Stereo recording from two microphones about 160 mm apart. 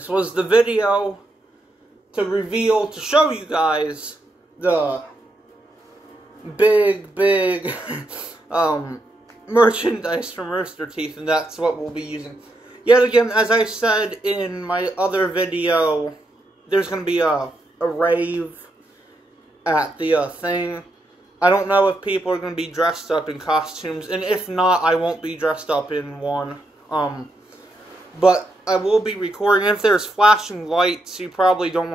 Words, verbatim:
This was the video to reveal, to show you guys the big, big um, merchandise from Rooster Teeth, and that's what we'll be using. Yet again, as I said in my other video, there's going to be a, a rave at the uh, thing. I don't know if people are going to be dressed up in costumes, and if not, I won't be dressed up in one. Um, but I will be recording. If there's flashing lights, you probably don't want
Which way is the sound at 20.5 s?
20° left (ahead or behind).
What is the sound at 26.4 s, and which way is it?
Speech, 25° left (ahead or behind).